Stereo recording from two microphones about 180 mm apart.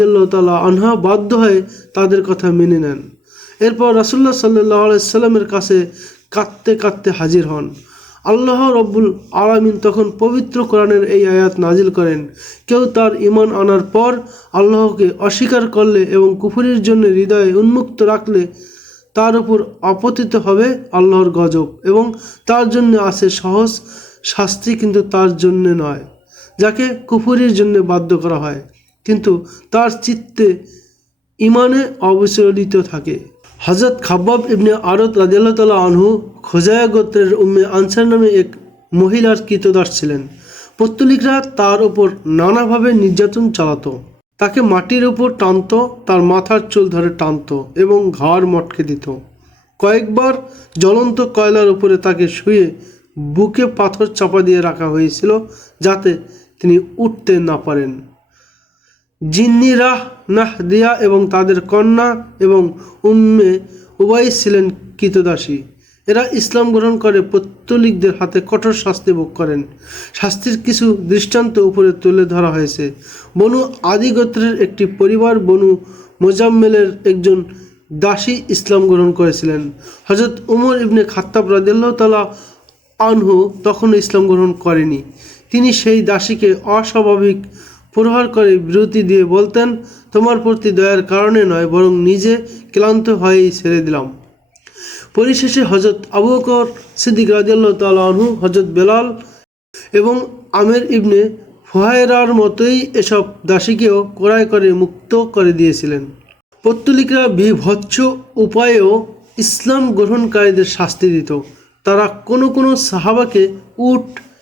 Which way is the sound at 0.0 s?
5° left (ahead or behind).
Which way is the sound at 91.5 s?
10° left (ahead or behind).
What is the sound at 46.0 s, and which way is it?
A man's voice, 5° left (ahead or behind).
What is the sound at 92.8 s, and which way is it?
Speech, 5° left (ahead or behind).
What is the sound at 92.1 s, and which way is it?
Music, 30° left (ahead or behind).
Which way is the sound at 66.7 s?
5° left (ahead or behind).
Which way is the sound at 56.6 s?
5° left (ahead or behind).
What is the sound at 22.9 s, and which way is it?
A man's voice, 5° left (ahead or behind).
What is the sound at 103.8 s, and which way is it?
Speech, centre (ahead or behind).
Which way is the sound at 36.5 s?
10° left (ahead or behind).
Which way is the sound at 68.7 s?
10° left (ahead or behind).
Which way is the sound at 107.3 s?
10° left (ahead or behind).